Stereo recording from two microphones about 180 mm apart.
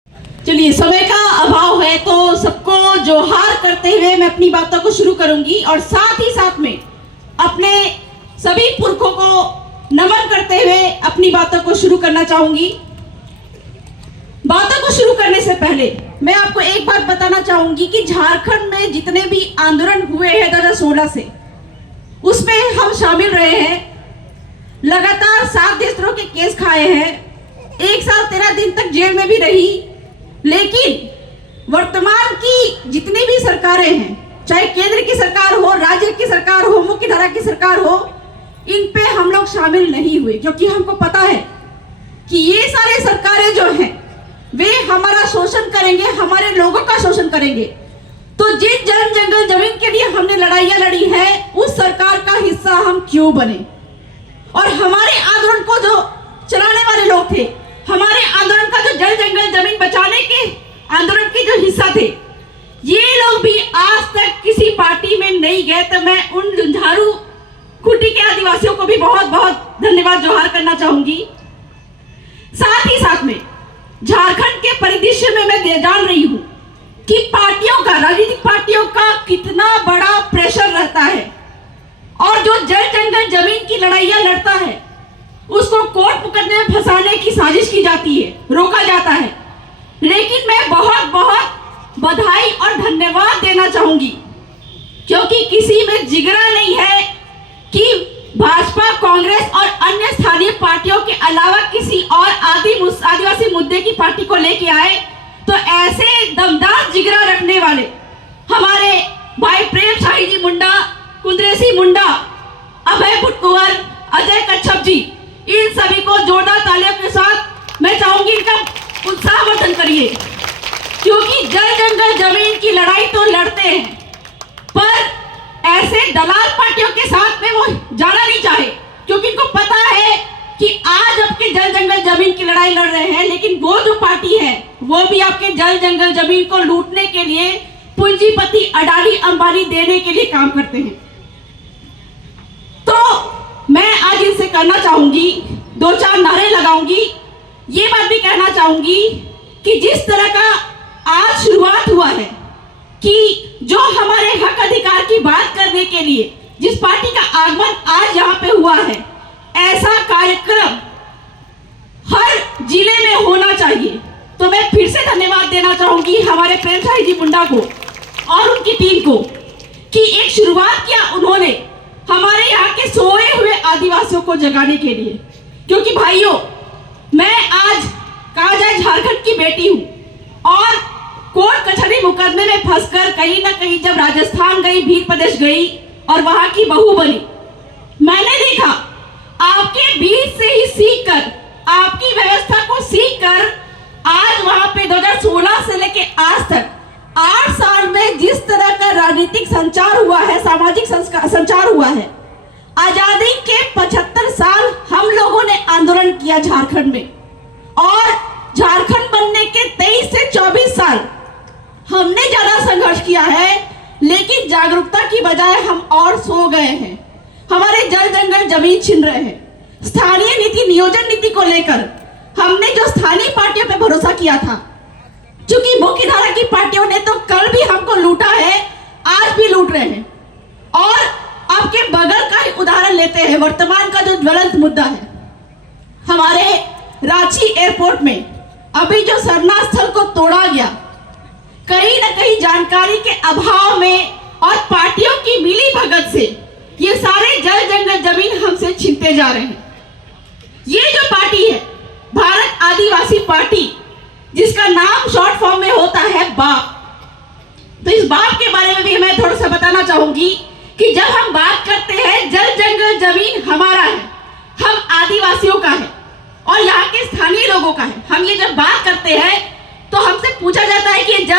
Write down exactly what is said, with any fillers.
चलिए, समय का अभाव है तो सबको जोहार करते हुए मैं अपनी बातों को शुरू करूंगी और साथ ही साथ में अपने सभी पुरखों को नमन करते हुए अपनी बातों को शुरू करना चाहूंगी। बातों को शुरू करने से पहले मैं आपको एक बात बताना चाहूंगी कि झारखंड में जितने भी आंदोलन हुए हैं दो हज़ार सोलह से, उसमें हम शामिल रहे हैं। लगातार सात देशद्रोह के केस खाए हैं, एक साल तेरह दिन तक जेल में भी रही। लेकिन वर्तमान की जितनी भी सरकारें हैं, चाहे केंद्र की सरकार हो, राज्य की सरकार हो, मुख्य धारा की सरकार हो, इन पे हम लोग शामिल नहीं हुए, क्योंकि हमको पता है कि ये सारे सरकारें जो हैं वे हमारा शोषण करेंगे, हमारे लोगों का शोषण करेंगे। तो जिन जन जंगल जमीन के लिए हमने लड़ाइयां लड़ी है, उस सरकार का हिस्सा हम क्यों बने? और हमारे आंदोलन को जो चलाने वाले लोग थे, हमारे आंदोलन का जो जल जंगल जमीन बचाने के आंदोलन के जो हिस्सा थे, ये लोग भी आज तक किसी पार्टी में नहीं गए। तो मैं उन झुंझारू खूंटी के आदिवासियों को भी बहुत बहुत धन्यवाद जोहार करना चाहूंगी। साथ ही साथ में झारखंड के परिदृश्य में मैं जान रही हूं कि पार्टियों का, राजनीतिक पार्टियों का कितना बड़ा प्रेशर रहता है, और जो जल जंगल जमीन की लड़ाइयां लड़ता है उसको कोर्ट मुकदमे में फंसाने की साजिश की जाती है, रोका जाता है। लेकिन मैं बहुत बहुत बधाई और धन्यवाद देना चाहूंगी, क्योंकि किसी में जिगरा नहीं है कि भाजपा, कांग्रेस और अन्य स्थानीय पार्टियों के अलावा किसी और आदि आदिवासी मुद्दे की पार्टी को लेके आए। तो ऐसे दमदार जिगरा रखने वाले हमारे भाई प्रेम शाही जी मुंडा, कुंद्रेसी मुंडा, अभय बुटकुंवर, अजय कच्छप जी, इन सभी को जोरदार तालियों के साथ मैं चाहूंगी इनका उत्साहवर्धन करिए, क्योंकि जल जंगल जमीन की लड़ाई तो लड़ते हैं, पर ऐसे दलाल पार्टियों के साथ में वो जाना नहीं चाहे, क्योंकि इनको पता है कि आज आपके जल जंगल जमीन की लड़ाई लड़ रहे हैं, लेकिन वो जो पार्टी है वो भी आपके जल जंगल जमीन को लूटने के लिए पूंजीपति अडानी अंबानी देने के लिए काम करते हैं। तो मैं आज इनसे करना चाहूंगी, दो चार नारे लगाऊंगी, ये बात भी कहना चाहूंगी कि जिस तरह का आज शुरुआत हुआ है कि जो हमारे हक अधिकार की बात करने के लिए जिस पार्टी का आगमन आज यहाँ पे हुआ है, ऐसा कार्यक्रम हर जिले में होना चाहिए। तो मैं फिर से धन्यवाद देना चाहूंगी हमारे प्रेम शाही जी मुंडा को और उनकी टीम को कि एक शुरुआत किया उन्होंने हमारे यहाँ के सोए हुए आदिवासियों को जगाने के लिए। क्योंकि भाइयों, मैं आज कहा जाए झारखंड की बेटी हूँ, और कोर्ट कचहरी मुकदमे में फंसकर कहीं ना कहीं जब राजस्थान गई, भील प्रदेश गई और वहां की बहू बनी, मैंने देखा आपके बीच से ही सीख कर, आपकी व्यवस्था को सीख कर आज वहां पे दो हज़ार सोलह से लेके आज तक आठ साल में जिस तरह का राजनीतिक संचार हुआ है, सामाजिक संचार हुआ है। आजादी के पचहत्तर साल हम लोगों ने आंदोलन किया झारखंड में, और झारखंड बनने के तेईस से चौबीस साल हमने ज्यादा संघर्ष किया है, लेकिन जागरूकता की बजाय हम और सो गए हैं। हमारे जल जंगल जमीन छिन रहे हैं। स्थानीय नीति, नियोजन नीति को लेकर हमने जो स्थानीय पार्टियों पे भरोसा किया था, क्योंकि मुख्य धारा की पार्टियों ने तो कल भी हमको लूटा है, आज भी लूट रहे हैं। और आपके बगल का ही उदाहरण लेते हैं, वर्तमान का जो ज्वलंत मुद्दा है, हमारे रांची एयरपोर्ट में अभी जो सरना स्थल को तोड़ा गया, कहीं न कहीं जानकारी के अभाव में और पार्टियों की मिली भगत से ये सारे जल जंगल जमीन हमसे छीनते जा रहे हैं। ये जो पार्टी है भारत आदिवासी पार्टी, जिसका नाम शॉर्ट फॉर्म में होता है बाप, तो इस बाप के बारे में भी मैं थोड़ा सा बताना चाहूंगी कि जब हम बात करते हैं जल जंगल जमीन हमारा है, हम आदिवासियों का है और यहाँ के स्थानीय लोगों का है, हम ये जब बात करते हैं तो हमसे पूछा जाता है कि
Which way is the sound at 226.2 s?
20° right (ahead or behind).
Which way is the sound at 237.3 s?
20° right (ahead or behind).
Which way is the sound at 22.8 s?
20° right (ahead or behind).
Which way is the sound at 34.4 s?
20° right (ahead or behind).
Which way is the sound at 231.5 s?
20° right (ahead or behind).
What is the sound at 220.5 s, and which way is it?
A woman's voice, 25° right (ahead or behind).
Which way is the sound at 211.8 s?
25° right (ahead or behind).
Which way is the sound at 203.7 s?
20° right (ahead or behind).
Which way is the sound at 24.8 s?
20° right (ahead or behind).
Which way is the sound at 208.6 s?
25° right (ahead or behind).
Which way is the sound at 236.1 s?
20° right (ahead or behind).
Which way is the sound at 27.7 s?
20° right (ahead or behind).